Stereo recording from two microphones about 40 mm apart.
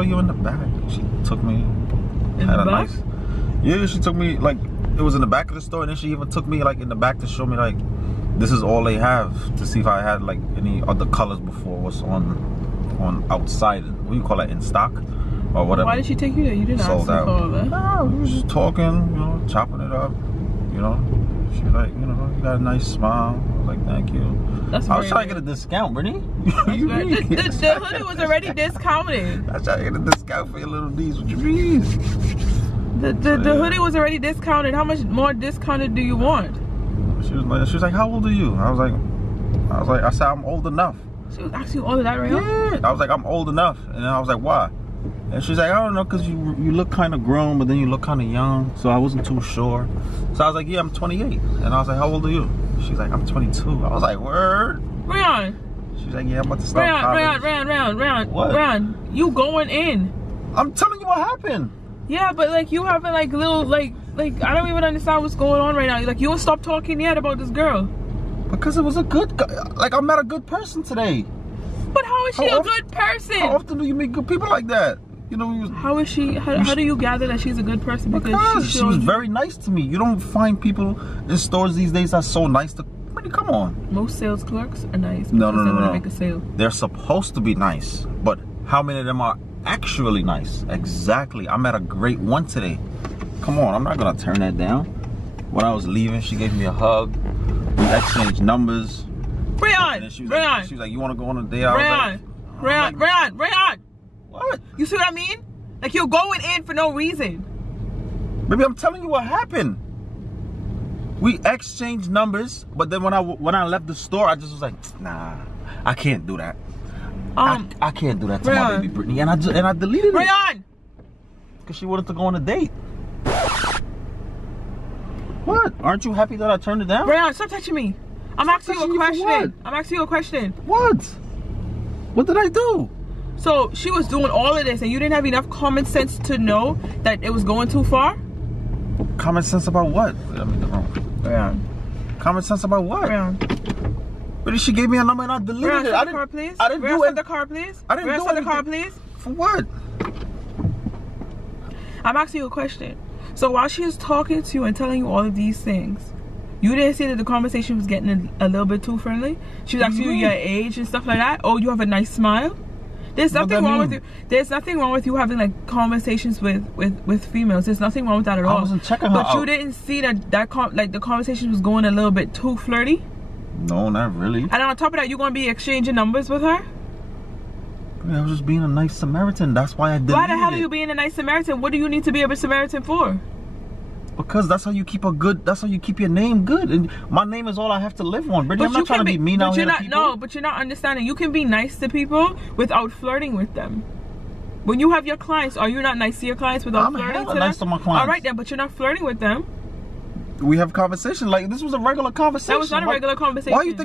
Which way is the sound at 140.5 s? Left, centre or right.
Centre.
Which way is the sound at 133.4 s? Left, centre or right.
Centre.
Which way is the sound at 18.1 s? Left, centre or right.
Centre.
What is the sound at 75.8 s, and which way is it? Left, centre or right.
Speech, centre.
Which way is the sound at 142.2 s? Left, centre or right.
Centre.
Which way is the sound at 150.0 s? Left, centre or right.
Centre.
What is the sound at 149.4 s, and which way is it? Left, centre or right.
A man's voice, centre.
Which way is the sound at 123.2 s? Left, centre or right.
Left.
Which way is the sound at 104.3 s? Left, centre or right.
Centre.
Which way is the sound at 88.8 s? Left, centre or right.
Centre.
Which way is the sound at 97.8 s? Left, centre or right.
Left.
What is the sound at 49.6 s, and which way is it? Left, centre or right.
Speech, centre.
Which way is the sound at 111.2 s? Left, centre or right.
Centre.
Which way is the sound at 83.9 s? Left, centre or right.
Centre.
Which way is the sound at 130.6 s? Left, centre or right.
Right.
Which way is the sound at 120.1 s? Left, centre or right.
Centre.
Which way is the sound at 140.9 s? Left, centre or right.
Centre.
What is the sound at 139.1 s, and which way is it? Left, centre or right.
A man's voice, right.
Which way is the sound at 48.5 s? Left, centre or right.
Centre.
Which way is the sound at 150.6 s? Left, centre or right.
Centre.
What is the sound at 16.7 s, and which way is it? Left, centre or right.
A man's voice, centre.